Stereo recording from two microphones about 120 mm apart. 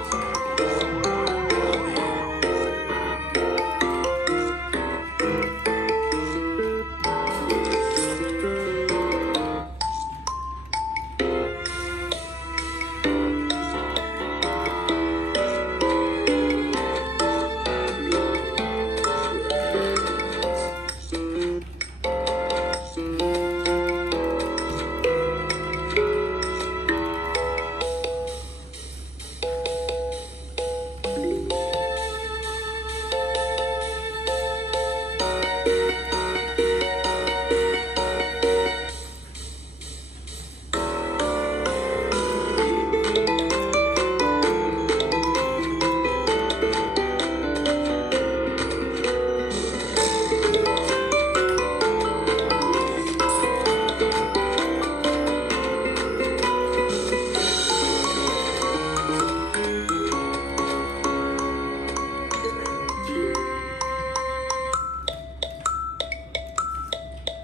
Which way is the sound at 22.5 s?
10° right (ahead or behind).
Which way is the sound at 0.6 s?
15° right (ahead or behind).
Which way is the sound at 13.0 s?
15° right (ahead or behind).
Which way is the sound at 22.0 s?
10° right (ahead or behind).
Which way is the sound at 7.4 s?
10° right (ahead or behind).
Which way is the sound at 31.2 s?
15° right (ahead or behind).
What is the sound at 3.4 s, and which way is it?
Music, 15° right (ahead or behind).